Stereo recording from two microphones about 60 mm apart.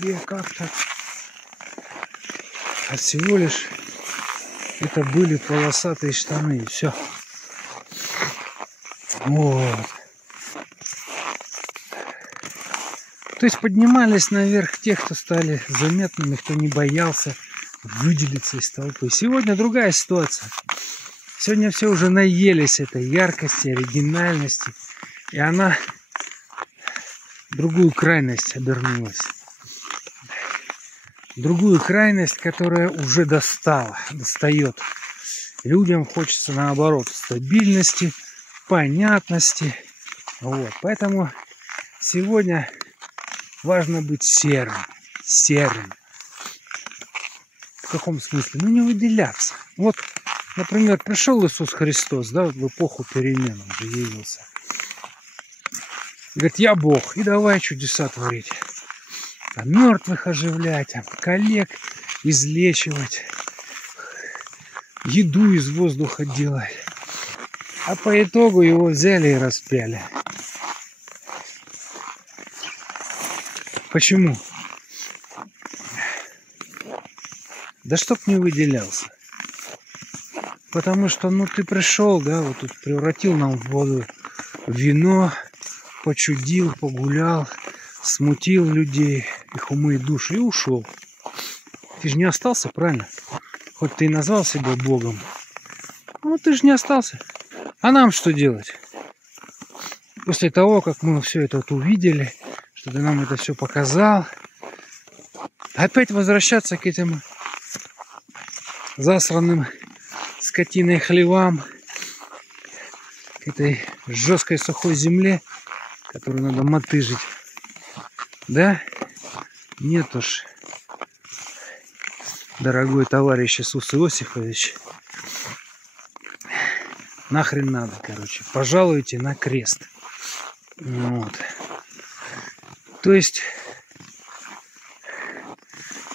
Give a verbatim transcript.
где как-то. А всего лишь это были полосатые штаны, и все. Вот. То есть поднимались наверх те, кто стали заметными, кто не боялся выделиться из толпы. Сегодня другая ситуация. Сегодня все уже наелись этой яркости, оригинальности. И она в другую крайность обернулась. Другую крайность, которая уже достала, достает. Людям хочется наоборот стабильности, понятности. Вот. Поэтому сегодня важно быть серым. Серым. В каком смысле? Ну не выделяться. Вот, например, пришел Иисус Христос, да, в эпоху перемен он же явился. Говорит, я Бог, и давай чудеса творить. Там мертвых оживлять, там, коллег излечивать, еду из воздуха делать. А по итогу его взяли и распяли. Почему? Да чтоб не выделялся. Потому что, ну, ты пришел, да, вот тут превратил нам в воду вино, почудил, погулял, смутил людей, их умы и души, и ушел. Ты же не остался, правильно? Хоть ты и назвал себя Богом. Ну, ты же не остался. А нам что делать? После того, как мы все это вот увидели, что ты нам это все показал, опять возвращаться к этим засранным скотиной хлевам, к этой жесткой сухой земле, которую надо мотыжить. Да? Нет уж, дорогой товарищ Иисус Иосифович, нахрен надо, короче, пожалуйте на крест. Вот. То есть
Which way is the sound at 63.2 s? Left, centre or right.
Centre.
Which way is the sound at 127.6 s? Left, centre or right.
Centre.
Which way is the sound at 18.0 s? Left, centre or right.
Left.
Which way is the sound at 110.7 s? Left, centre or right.
Centre.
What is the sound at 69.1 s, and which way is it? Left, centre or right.
Speech, left.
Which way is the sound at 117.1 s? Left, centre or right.
Right.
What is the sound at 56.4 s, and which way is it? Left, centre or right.
Speech, centre.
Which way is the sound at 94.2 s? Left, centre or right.
Centre.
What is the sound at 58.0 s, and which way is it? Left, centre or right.
Speech, centre.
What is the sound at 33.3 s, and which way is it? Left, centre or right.
Speech, left.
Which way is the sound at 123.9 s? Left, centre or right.
Centre.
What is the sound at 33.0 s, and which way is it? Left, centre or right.
Speech, left.